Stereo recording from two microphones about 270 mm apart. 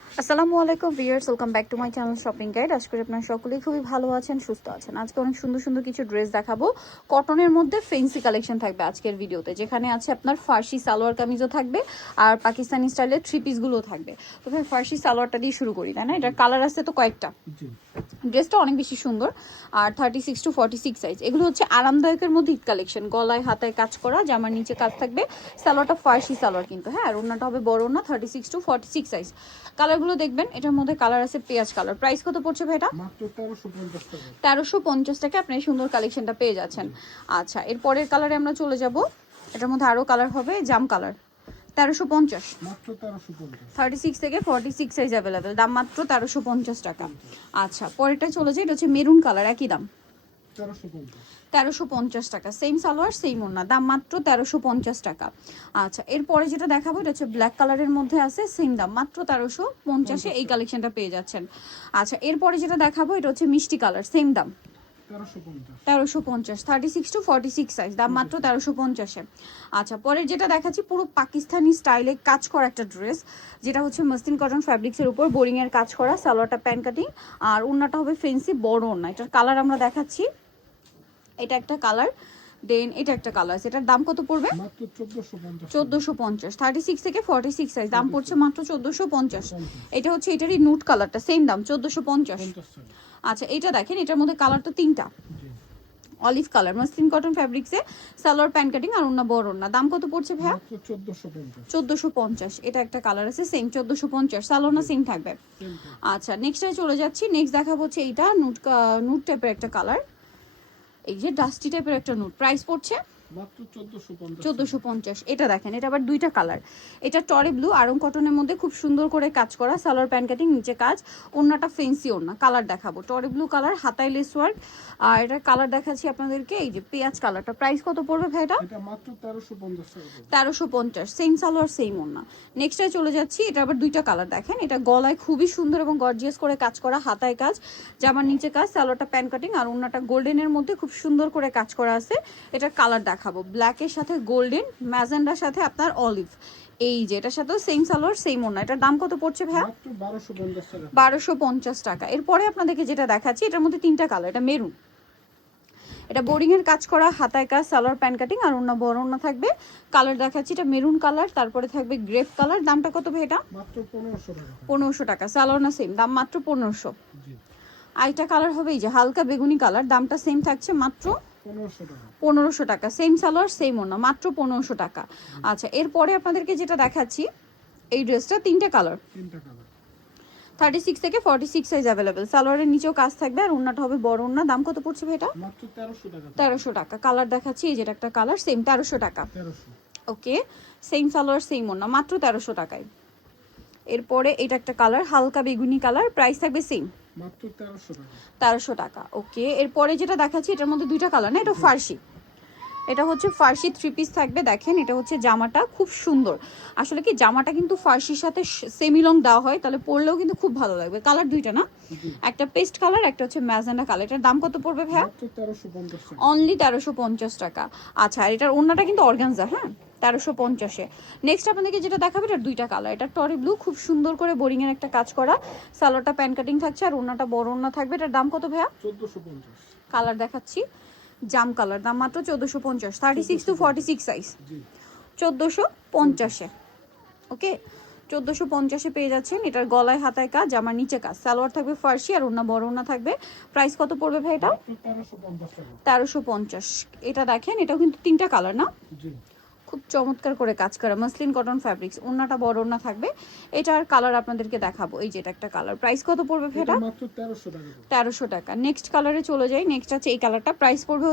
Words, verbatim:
আসসালামু আলাইকুম viewers, welcome back to my channel shopping guide. আশা করি আপনারা সকলেই খুবই ভালো আছেন, সুস্থ আছেন। আজকে অনেক সুন্দর সুন্দর কিছু ড্রেস দেখাবো। কটনের মধ্যে ফেন্সি কালেকশন থাকবে আজকের ভিডিওতে, যেখানে আছে আপনার ফার্সি সালোয়ার কামিজও থাকবে আর পাকিস্তানি স্টাইলের থ্রি পিসগুলোও থাকবে। তো ভাই ফার্সি সালোয়ারটা দিয়ে শুরু করি, তাই না? এটার কালার আছে তো কয়েকটা। ড্রেসটা অনেক বেশি সুন্দর আর thirty six two forty six size. এগুলো হচ্ছে আরামদায়কের মধ্যে ঈদ কালেকশন। গলায় হাতায় কাজ করা, জামার নিচে কাজ থাকবে। সালোয়ারটা ফার্সি সালোয়ার কিন্তু, হ্যাঁ, আর ওড়নাটা হবে বড় ওড়না, thirty six two forty six size. কালারগুলো দেখবেন, এটার মধ্যে কালার আছে পেঁয়াজ কালার। প্রাইস কত পড়ছে ভাই এটা? তেরোশো পঞ্চাশ টাকা আপনি সুন্দর কালেকশনটা পেয়ে যাচ্ছেন। আচ্ছা, এর পরের কালারে আমরা চলে যাব। এটার মধ্যে আরো কালার হবে, জাম কালার। তেরোশো পঞ্চাশ, থার্টি সিক্স থেকে ফর্টি সিক্স সাইজ অ্যাভেলেবেল, দাম মাত্র তেরোশো পঞ্চাশ টাকা। আচ্ছা, পরেরটা চলে যায়, এটা হচ্ছে মেরুন কালার, একই দাম তেরোশো পঞ্চাশ টাকা। সেম সালোয়ার সেম ওড়না, দাম মাত্র তেরোশো পঞ্চাশ টাকা। আচ্ছা, এরপরে যেটা দেখাবো এটা হচ্ছে ব্ল্যাক কালারের মধ্যে আছে, সেম দাম মাত্র তেরোশো পঞ্চাশে এই কালেকশনটা পেয়ে যাচ্ছেন। আচ্ছা, এরপরে যেটা দেখাবো এটা হচ্ছে মিষ্টি কালার, সেম দাম তেরোশো পঞ্চাশ, thirty six two forty six size, দাম মাত্র তেরোশো পঞ্চাশে। আচ্ছা, পরের যেটা দেখাচ্ছি পুরো পাকিস্তানি স্টাইলে কাজ করা একটা ড্রেস, যেটা হচ্ছে মসলিন কটন ফ্যাব্রিক্সের উপর বোরিং এর কাজ করা। সালোয়ারটা প্যান কাটিং আর ওড়নাটা হবে ফেন্সি বড় ওড়না। এটার কালার আমরা দেখাচ্ছি, এটা একটা কালার, দেন এটা একটা কালার। এটার দাম কত পড়বে? চোদ্দোশো পঞ্চাশ, থার্টি সিক্স থেকে ফর্টি সিক্স সাইজ, দাম পড়ছে মাত্র চোদ্দোশো পঞ্চাশ। এটা হচ্ছে এটারই নুট কালারটা, সেম দাম চোদ্দোশো পঞ্চাশ। আচ্ছা, এটা দেখেন, এটার মধ্যে কালার তো তিনটা, olive colour, muslin cotton ফ্যাব্রিক্সে, salwar pan cutting আর ওড়না বড় ওড়না। দাম কত পড়ছে ভাইয়া? চোদ্দোশো পঞ্চাশ। এটা একটা কালার আছে, সেম চোদ্দোশো পঞ্চাশ, সালোয়ার না সেম থাকবে। আচ্ছা, নেক্সটে চলে যাচ্ছি। নেক্সট দেখাবো হচ্ছে এইটা নুট নুট টাইপের একটা কালার, এই যে ডাস্টি টাইপের একটা নুট। প্রাইস পড়ছে চোদ্দোশো পঞ্চাশ। এটা দেখেন, এটা আবার দুইটা কালার। এটা টরে ব্লু আরং কটনের মধ্যে খুব সুন্দর করে কাজ করা, সালোয়ার প্যান কাটিং, নিচে কাজ, ওড়নাটা ফেন্সি ওড়না। কালার দেখাবো টরে ব্লু কালার, হাতায় লেস ওয়ার্ক। আর এটা কালার দেখাচ্ছি আপনাদেরকে, এই যে পেঁয়াজ কালারটা। প্রাইস কত পড়বে ভাই এটা? তেরোশো পঞ্চাশ, সেম সালোয়ার সেম ওড়না। নেক্সটে চলে যাচ্ছি, এটা আবার দুইটা কালার দেখেন। এটা গলায় খুবই সুন্দর এবং গর্জিয়াস করে কাজ করা, হাতায় কাজ, জামার নিচে কাজ, সালোয়ারটা প্যান কাটিং আর ওড়নাটা গোল্ডেনের মধ্যে খুব সুন্দর করে কাজ করা আছে। এটার কালার দেখাবো, ব্ল্যাকের সাথে গোল্ডেন, ম্যাজেন্ডার সাথে আপনার অলিভ। এই যে এটার সাথে সেম সালোয়ার সেম ওড়না। এটার দাম কত পড়ছে ভাইয়া? বারোশো পঞ্চাশ টাকা। এরপরে আপনাদেরকে যেটা দেখাচ্ছি, এটার মধ্যে তিনটা কালার। এটা মেরুন, এটা বোরিং এর কাজ করা, হাতায় কাজ, সালোয়ার প্যান কাটিং আর ওড়না বড় ওড়না থাকবে। কালার দেখাচ্ছি, এটা মেরুন কালার, তারপরে থাকবে গ্রেপ কালার। দামটা কত ভাই এটা? পনেরোশো টাকা। সালোয়ার না সেম, দাম মাত্র পনেরোশো। আরেকটা কালার হবে এই যে হালকা বেগুনি কালার, দামটা সেম থাকছে মাত্র পনেরোশো টাকা। সেম সালোয়ার সেম ওড়না, মাত্র পনেরোশো টাকা। আচ্ছা, এরপরে আপনাদেরকে যেটা দেখাচ্ছি, এই ড্রেসটা তিনটা কালার, থার্টি সিক্স থেকে ফর্টি সিক্স সাইজ অ্যাভেলেবেল। সালোয়ারের নিচেও কাজ থাকবে আর ওড়নাটা হবে বড় ওড়না। দাম কত পড়ছে ভাই এটা? তেরোশো টাকা। কালার দেখাচ্ছি, এই যেটা একটা কালার, সেম তেরোশো টাকা। ওকে, সেম সালোয়ার সেম ওড়না, মাত্র তেরোশো টাকায়। এরপরে এটা একটা কালার, হালকা বেগুনি কালার, প্রাইস থাকবে সেম তেরোশো টাকা। ওকে, এরপরে যেটা দেখাচ্ছি, এটার মধ্যে দুইটা কালার না, এটা ফার্সি, এটা হচ্ছে ফার্সি থ্রি পিস থাকবে। দেখেন, এটা হচ্ছে জামাটা খুব সুন্দর। আসলে কি জামাটা কিন্তু ফার্সির সাথে সেমি লং দেওয়া হয়, তাহলে পরলেও কিন্তু খুব ভালো লাগবে। কালার দুইটা না, একটা পেস্ট কালার, একটা হচ্ছে ম্যাজেন্ডা কালার। এটার দাম কত পড়বে ভাইয়া? অনলি তেরোশো পঞ্চাশ টাকা। আচ্ছা, আর এটার ওড়নাটা কিন্তু অর্গানজা, হ্যাঁ, তেরোশো পঞ্চাশে। নেক্সট আপনাদেরকে যেটা দেখাবে, এটা দুইটা কালার। এটা টরি ব্লু, খুব সুন্দর করে বোরিং এর একটা কাজ করা, সালোয়ারটা প্যান কাটিং থাকছে আর ওড়নাটা বড় ওড়না থাকবে। এটার দাম কত ভাইয়া? চোদ্দোশো পঞ্চাশ। কালার দেখাচ্ছি, জাম কালার, দাম মাত্র চোদ্দোশো পঞ্চাশ, thirty six two forty six size, চোদ্দোশো পঞ্চাশে। ওকে, চোদ্দোশো পঞ্চাশে পেয়ে যাচ্ছেন। এটার গলায় হাতায় কাজ, জামার নিচে কাজ, সালোয়ার থাকবে ফার্সি আর ওড়না বড় ওড়না থাকবে। প্রাইস কত পড়বে ভাই এটা? তেরোশো পঞ্চাশ। এটা দেখেন, এটাও কিন্তু তিনটা কালার না, খুব চমৎকার করে কাজ করা, মসলিন কটন ফ্যাব্রিক্স, ওড়নাটা বড় ওড়না থাকবে। এটার কালার আপনাদেরকে দেখাবো, এই যে এটা একটা কালার। প্রাইস কত পড়বে ভাই এটা? তেরোশো টাকা। নেক্সট কালারে চলে যাই। নেক্সট আছে এই কালারটা, প্রাইস পড়বে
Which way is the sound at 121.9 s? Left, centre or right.
Left.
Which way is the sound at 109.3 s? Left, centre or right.
Centre.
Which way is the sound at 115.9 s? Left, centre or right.
Centre.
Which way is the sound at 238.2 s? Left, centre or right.
Left.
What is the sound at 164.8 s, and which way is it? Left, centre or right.
Speech, left.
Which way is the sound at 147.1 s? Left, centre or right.
Left.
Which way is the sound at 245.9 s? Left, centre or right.
Centre.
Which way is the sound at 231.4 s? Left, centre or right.
Centre.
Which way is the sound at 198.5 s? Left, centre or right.
Centre.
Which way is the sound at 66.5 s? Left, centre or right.
Centre.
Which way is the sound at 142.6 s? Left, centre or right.
Centre.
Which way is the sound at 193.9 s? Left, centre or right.
Left.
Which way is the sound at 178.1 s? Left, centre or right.
Centre.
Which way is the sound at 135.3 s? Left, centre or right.
Centre.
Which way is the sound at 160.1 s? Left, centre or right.
Left.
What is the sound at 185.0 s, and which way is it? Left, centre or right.
A woman's voice, left.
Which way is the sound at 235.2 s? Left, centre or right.
Left.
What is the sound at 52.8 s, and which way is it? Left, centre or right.
A woman's voice, centre.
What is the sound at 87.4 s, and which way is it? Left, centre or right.
Speech, left.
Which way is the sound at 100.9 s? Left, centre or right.
Centre.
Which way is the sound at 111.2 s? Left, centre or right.
Centre.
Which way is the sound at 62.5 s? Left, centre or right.
Centre.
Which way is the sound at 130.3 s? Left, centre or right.
Centre.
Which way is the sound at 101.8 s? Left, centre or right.
Left.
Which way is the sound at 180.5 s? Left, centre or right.
Centre.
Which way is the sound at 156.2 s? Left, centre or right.
Centre.